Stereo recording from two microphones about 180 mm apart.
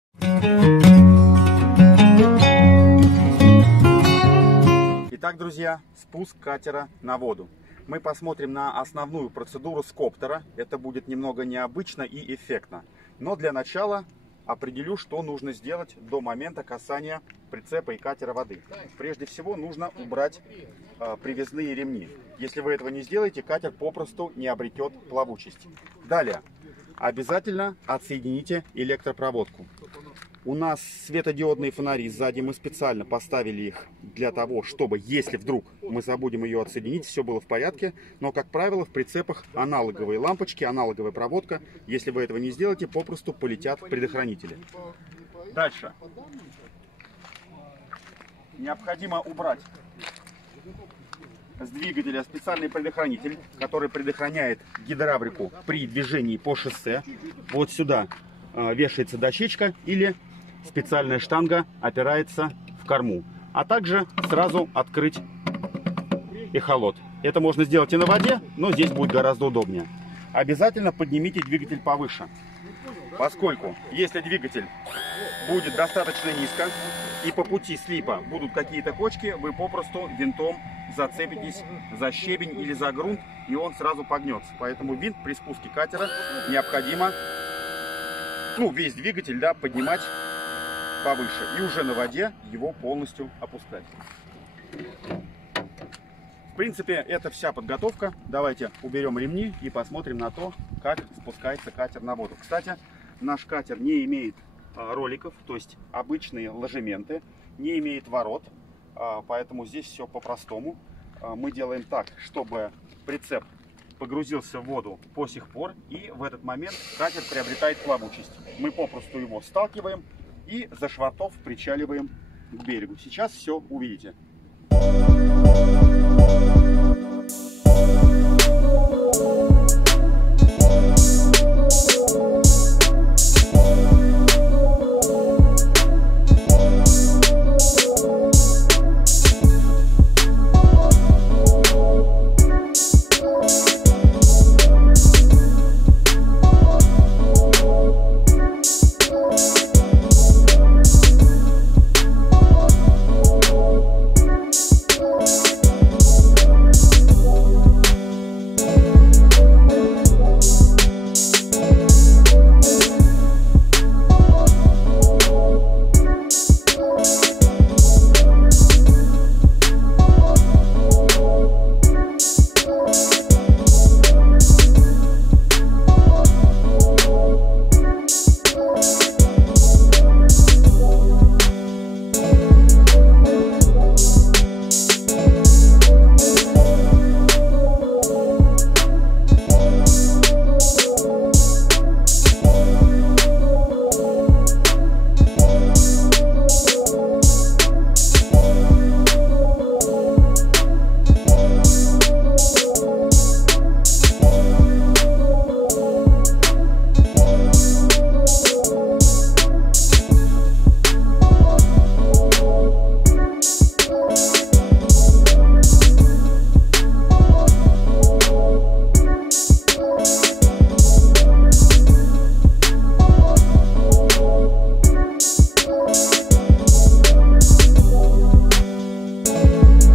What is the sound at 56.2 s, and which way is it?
Speech, 35° right (ahead or behind).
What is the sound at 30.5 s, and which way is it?
Speech, 25° right (ahead or behind).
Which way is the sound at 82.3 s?
15° right (ahead or behind).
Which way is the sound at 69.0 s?
30° right (ahead or behind).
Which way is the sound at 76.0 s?
10° right (ahead or behind).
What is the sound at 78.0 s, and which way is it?
Speech, 20° right (ahead or behind).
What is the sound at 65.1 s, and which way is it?
Music, 5° left (ahead or behind).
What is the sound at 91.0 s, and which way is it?
Speech, centre (ahead or behind).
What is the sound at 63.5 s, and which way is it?
Speech, 35° right (ahead or behind).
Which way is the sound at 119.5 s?
20° right (ahead or behind).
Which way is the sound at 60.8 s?
35° right (ahead or behind).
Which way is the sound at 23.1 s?
20° right (ahead or behind).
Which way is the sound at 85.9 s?
Centre (ahead or behind).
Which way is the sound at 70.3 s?
50° right (ahead or behind).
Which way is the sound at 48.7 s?
20° right (ahead or behind).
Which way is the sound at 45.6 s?
20° right (ahead or behind).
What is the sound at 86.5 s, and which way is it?
Speech, 20° right (ahead or behind).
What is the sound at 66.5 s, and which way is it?
Speech, 35° right (ahead or behind).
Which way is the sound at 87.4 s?
Centre (ahead or behind).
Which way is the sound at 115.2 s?
15° right (ahead or behind).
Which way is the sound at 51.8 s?
10° right (ahead or behind).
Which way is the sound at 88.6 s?
20° right (ahead or behind).